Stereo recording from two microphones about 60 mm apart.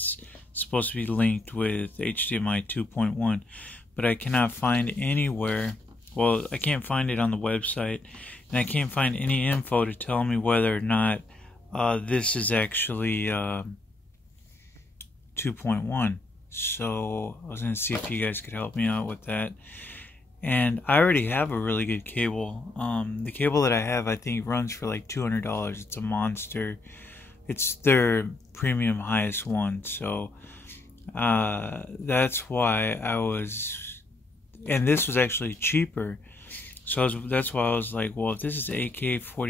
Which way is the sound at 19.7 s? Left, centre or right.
Left.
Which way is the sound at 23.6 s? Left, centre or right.
Left.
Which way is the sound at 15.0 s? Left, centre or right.
Left.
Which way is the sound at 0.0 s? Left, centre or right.
Left.